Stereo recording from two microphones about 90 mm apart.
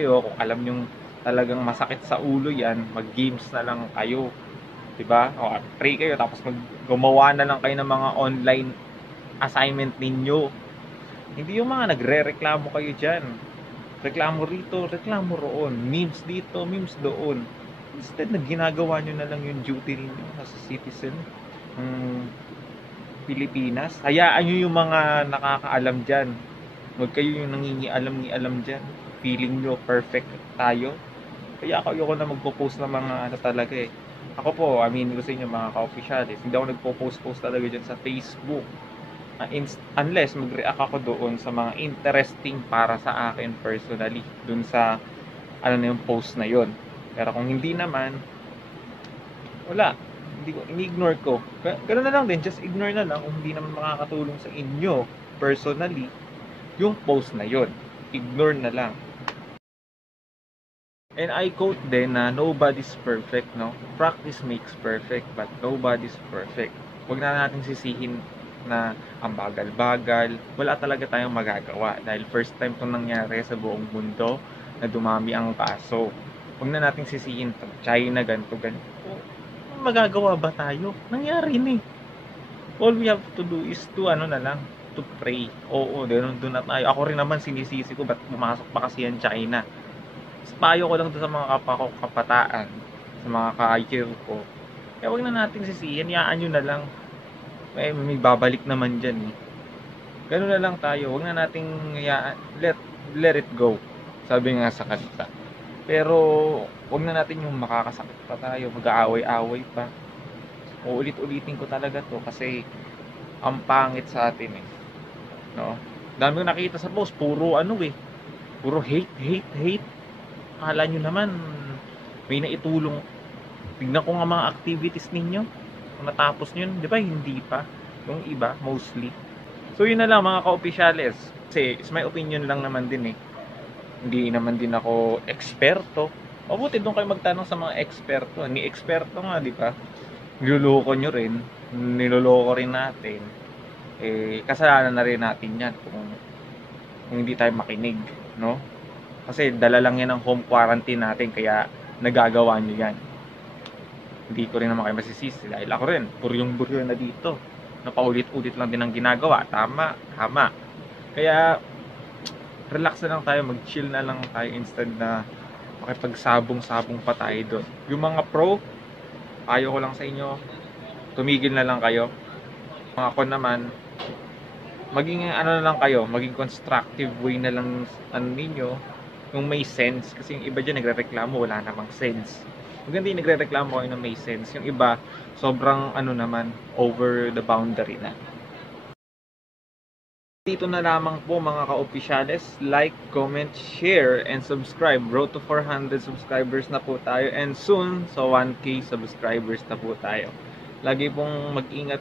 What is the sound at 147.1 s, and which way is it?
Speech, 10° left (ahead or behind).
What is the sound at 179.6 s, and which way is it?
Speech, centre (ahead or behind).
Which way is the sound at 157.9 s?
5° left (ahead or behind).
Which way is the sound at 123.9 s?
15° left (ahead or behind).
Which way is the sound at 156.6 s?
25° left (ahead or behind).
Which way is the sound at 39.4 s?
5° left (ahead or behind).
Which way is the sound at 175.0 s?
Centre (ahead or behind).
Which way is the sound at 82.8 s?
10° left (ahead or behind).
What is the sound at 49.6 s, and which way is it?
Speech, 10° left (ahead or behind).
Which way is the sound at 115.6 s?
5° left (ahead or behind).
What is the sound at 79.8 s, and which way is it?
A man's voice, 5° left (ahead or behind).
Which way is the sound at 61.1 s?
5° left (ahead or behind).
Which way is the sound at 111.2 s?
15° left (ahead or behind).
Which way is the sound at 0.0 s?
10° left (ahead or behind).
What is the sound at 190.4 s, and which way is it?
Speech, 5° left (ahead or behind).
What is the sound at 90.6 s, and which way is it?
Speech, 10° left (ahead or behind).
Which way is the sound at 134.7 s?
5° left (ahead or behind).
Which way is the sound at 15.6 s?
15° left (ahead or behind).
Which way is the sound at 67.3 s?
10° left (ahead or behind).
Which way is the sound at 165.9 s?
5° left (ahead or behind).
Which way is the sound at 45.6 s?
10° left (ahead or behind).